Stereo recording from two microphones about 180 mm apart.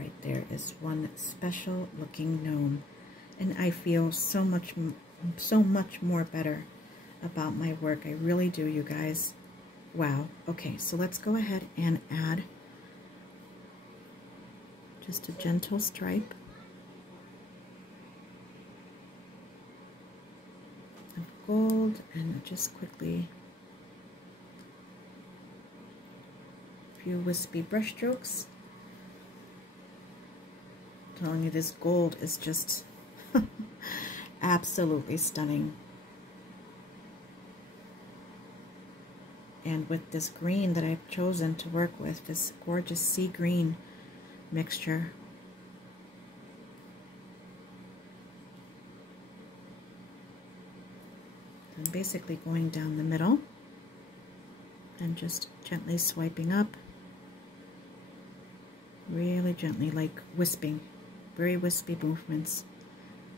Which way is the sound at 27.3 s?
60° left (ahead or behind).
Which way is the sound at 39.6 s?
40° left (ahead or behind).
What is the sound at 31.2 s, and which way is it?
A woman's voice, 60° left (ahead or behind).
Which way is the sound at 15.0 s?
55° left (ahead or behind).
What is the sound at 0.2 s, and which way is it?
Speech, 45° left (ahead or behind).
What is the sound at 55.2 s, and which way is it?
Speech, 55° left (ahead or behind).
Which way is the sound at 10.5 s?
50° left (ahead or behind).